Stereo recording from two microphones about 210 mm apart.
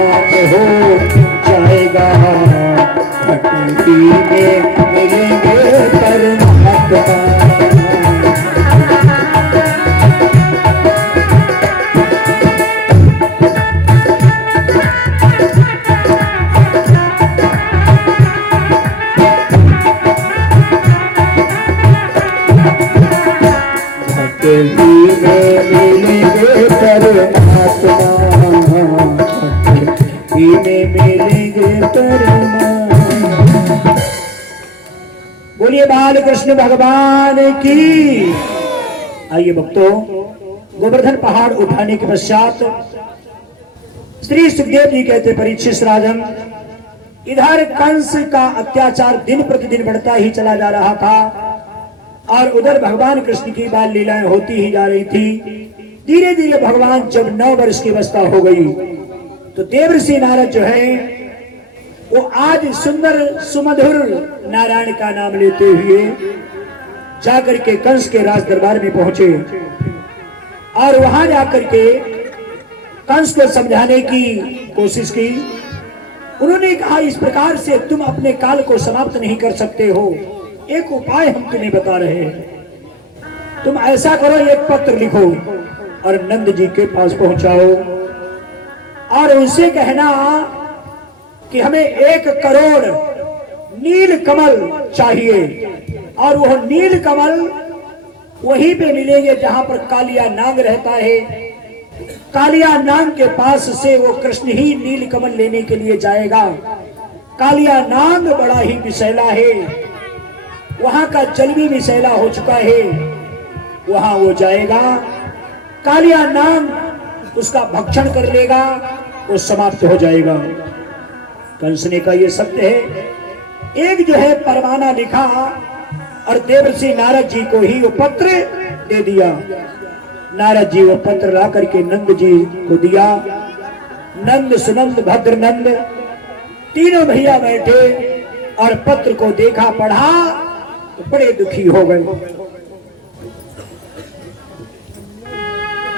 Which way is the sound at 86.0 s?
50° right (ahead or behind).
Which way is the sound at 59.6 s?
50° right (ahead or behind).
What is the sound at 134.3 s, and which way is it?
A man's voice, 50° right (ahead or behind).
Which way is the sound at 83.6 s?
50° right (ahead or behind).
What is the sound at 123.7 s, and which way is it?
A man's voice, 50° right (ahead or behind).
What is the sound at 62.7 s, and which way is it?
A man's voice, 50° right (ahead or behind).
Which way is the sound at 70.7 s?
50° right (ahead or behind).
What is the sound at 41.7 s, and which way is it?
A man's voice, 50° right (ahead or behind).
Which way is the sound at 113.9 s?
50° right (ahead or behind).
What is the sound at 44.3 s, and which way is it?
A man's voice, 50° right (ahead or behind).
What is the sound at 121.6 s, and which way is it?
A man's voice, 50° right (ahead or behind).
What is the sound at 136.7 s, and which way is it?
A man's voice, 50° right (ahead or behind).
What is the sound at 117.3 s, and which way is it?
A man's voice, 50° right (ahead or behind).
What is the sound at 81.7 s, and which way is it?
A man's voice, 50° right (ahead or behind).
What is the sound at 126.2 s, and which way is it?
A man's voice, 50° right (ahead or behind).